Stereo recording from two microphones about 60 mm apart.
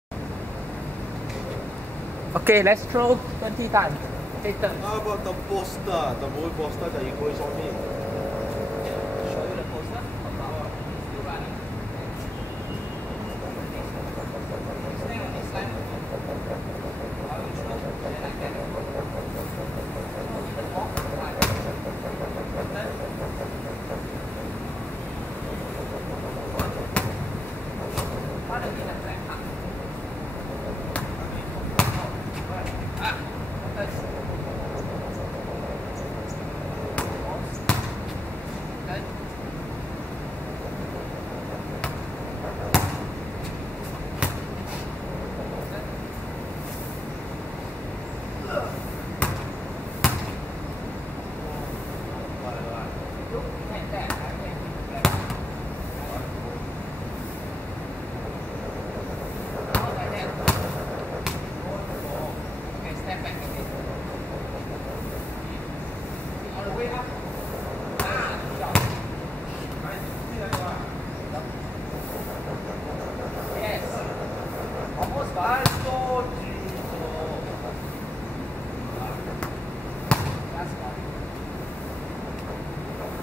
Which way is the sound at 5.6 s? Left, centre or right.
Centre.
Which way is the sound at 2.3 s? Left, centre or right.
Right.